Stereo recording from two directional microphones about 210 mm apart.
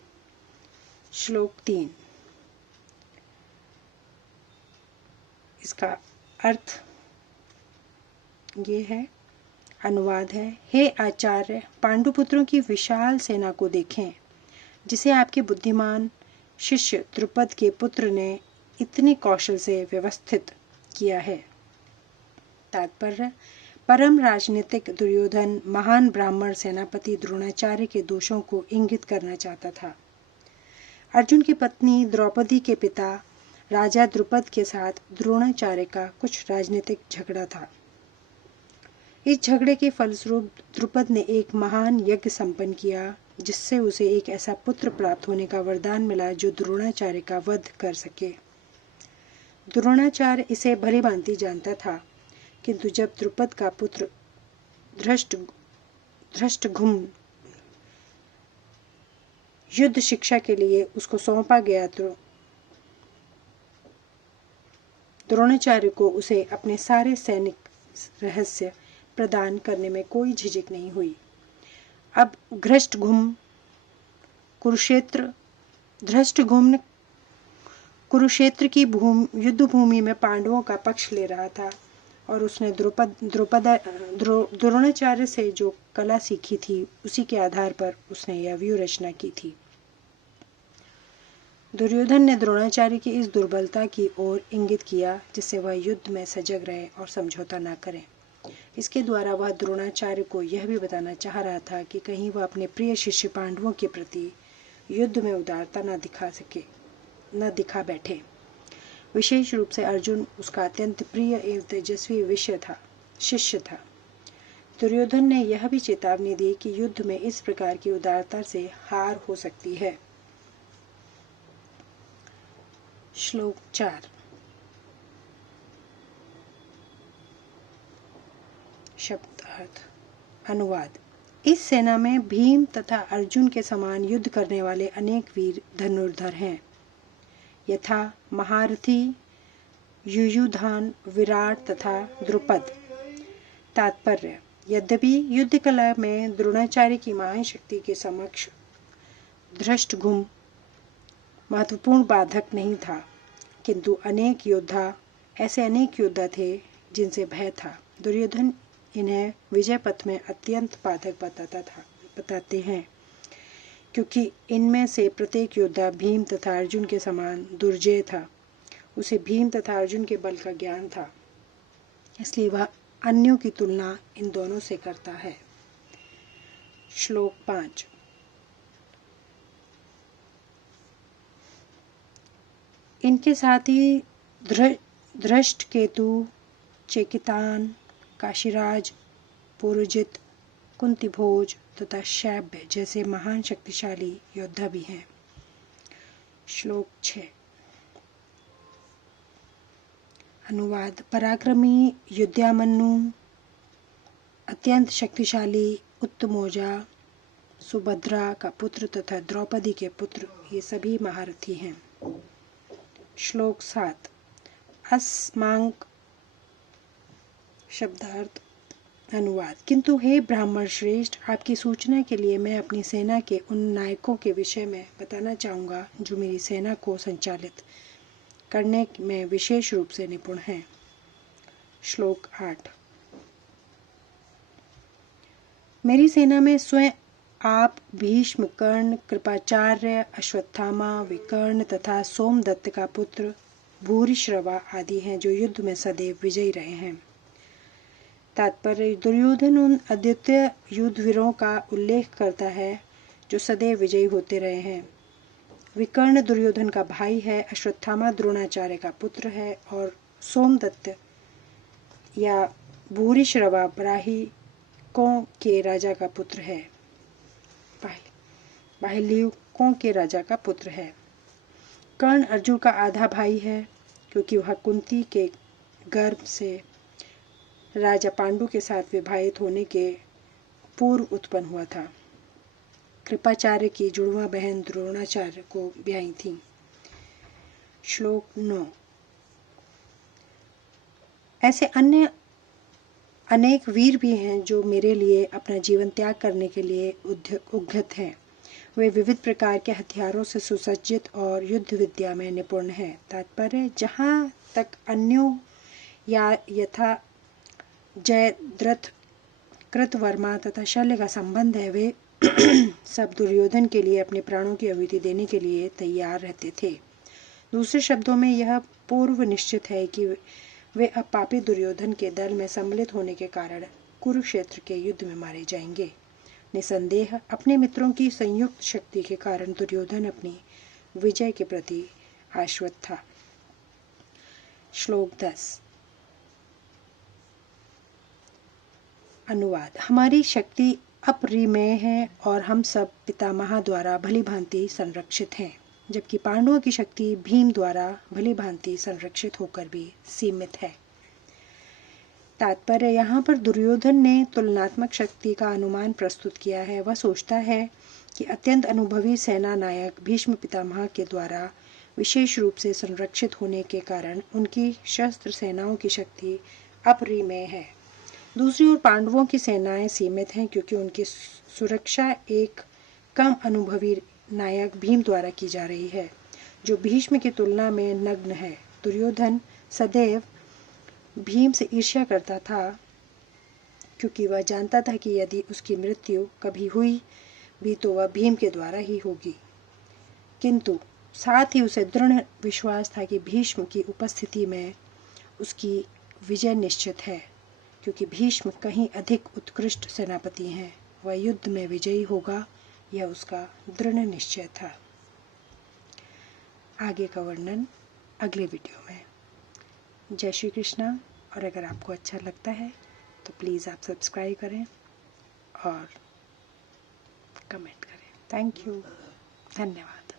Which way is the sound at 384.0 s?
35° right (ahead or behind).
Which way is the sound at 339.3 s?
35° right (ahead or behind).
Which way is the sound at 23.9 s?
40° right (ahead or behind).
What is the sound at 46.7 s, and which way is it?
Speech, 40° right (ahead or behind).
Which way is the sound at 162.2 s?
35° right (ahead or behind).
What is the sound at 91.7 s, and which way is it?
Speech, 35° right (ahead or behind).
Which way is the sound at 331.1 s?
40° right (ahead or behind).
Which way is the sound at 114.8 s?
35° right (ahead or behind).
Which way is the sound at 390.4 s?
35° right (ahead or behind).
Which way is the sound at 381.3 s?
35° right (ahead or behind).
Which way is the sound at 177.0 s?
40° right (ahead or behind).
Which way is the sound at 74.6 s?
40° right (ahead or behind).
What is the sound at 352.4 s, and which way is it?
Speech, 35° right (ahead or behind).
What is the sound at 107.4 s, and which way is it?
Speech, 35° right (ahead or behind).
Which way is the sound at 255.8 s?
35° right (ahead or behind).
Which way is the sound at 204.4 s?
35° right (ahead or behind).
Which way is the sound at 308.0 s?
35° right (ahead or behind).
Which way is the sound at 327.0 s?
35° right (ahead or behind).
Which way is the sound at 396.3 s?
35° right (ahead or behind).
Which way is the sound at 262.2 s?
35° right (ahead or behind).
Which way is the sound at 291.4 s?
35° right (ahead or behind).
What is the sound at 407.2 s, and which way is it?
Speech, 30° right (ahead or behind).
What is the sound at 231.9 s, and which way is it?
Speech, 40° right (ahead or behind).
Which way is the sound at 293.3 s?
40° right (ahead or behind).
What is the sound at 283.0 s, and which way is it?
Speech, 40° right (ahead or behind).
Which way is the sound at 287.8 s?
35° right (ahead or behind).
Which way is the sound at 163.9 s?
35° right (ahead or behind).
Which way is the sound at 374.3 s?
35° right (ahead or behind).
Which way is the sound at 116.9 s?
35° right (ahead or behind).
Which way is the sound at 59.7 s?
40° right (ahead or behind).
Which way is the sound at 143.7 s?
35° right (ahead or behind).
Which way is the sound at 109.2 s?
40° right (ahead or behind).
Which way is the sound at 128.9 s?
35° right (ahead or behind).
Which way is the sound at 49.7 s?
40° right (ahead or behind).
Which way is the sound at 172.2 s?
40° right (ahead or behind).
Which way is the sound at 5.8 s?
35° right (ahead or behind).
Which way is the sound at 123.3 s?
35° right (ahead or behind).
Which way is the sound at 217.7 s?
35° right (ahead or behind).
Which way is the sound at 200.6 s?
35° right (ahead or behind).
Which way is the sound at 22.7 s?
40° right (ahead or behind).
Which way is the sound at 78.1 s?
40° right (ahead or behind).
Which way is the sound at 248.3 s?
35° right (ahead or behind).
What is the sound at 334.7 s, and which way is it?
Speech, 35° right (ahead or behind).